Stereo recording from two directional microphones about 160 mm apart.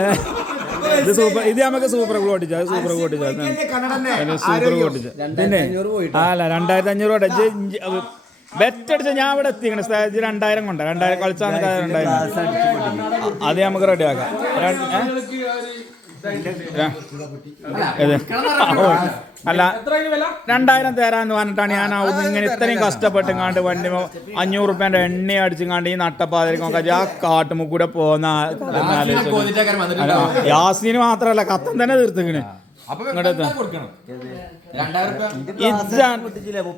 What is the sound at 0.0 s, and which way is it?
A man's voice, 10° left (ahead or behind).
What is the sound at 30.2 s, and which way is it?
A man's voice, centre (ahead or behind).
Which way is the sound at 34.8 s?
30° right (ahead or behind).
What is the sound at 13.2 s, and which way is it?
A man's voice, centre (ahead or behind).